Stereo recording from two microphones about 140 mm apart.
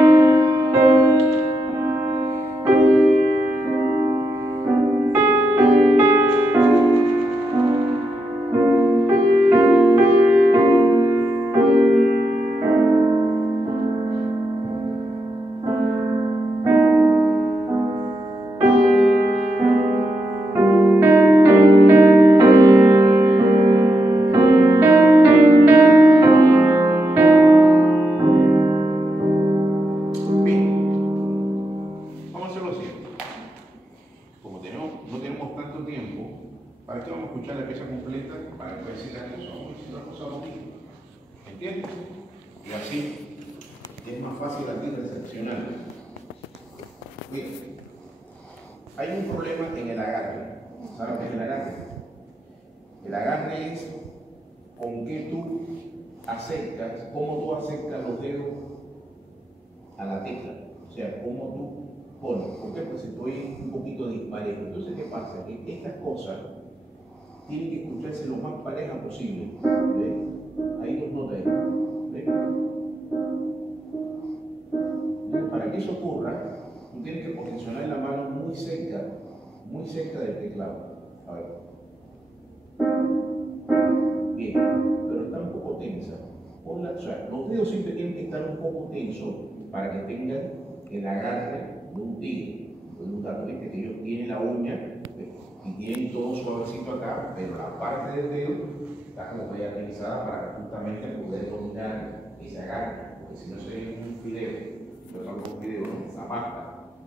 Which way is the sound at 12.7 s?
20° right (ahead or behind).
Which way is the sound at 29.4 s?
25° right (ahead or behind).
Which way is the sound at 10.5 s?
20° right (ahead or behind).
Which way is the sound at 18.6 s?
5° right (ahead or behind).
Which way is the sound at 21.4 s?
20° right (ahead or behind).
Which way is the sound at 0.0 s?
20° right (ahead or behind).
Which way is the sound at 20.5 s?
15° right (ahead or behind).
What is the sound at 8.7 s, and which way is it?
Music, 15° right (ahead or behind).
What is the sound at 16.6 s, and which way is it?
Piano, 15° right (ahead or behind).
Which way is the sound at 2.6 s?
5° right (ahead or behind).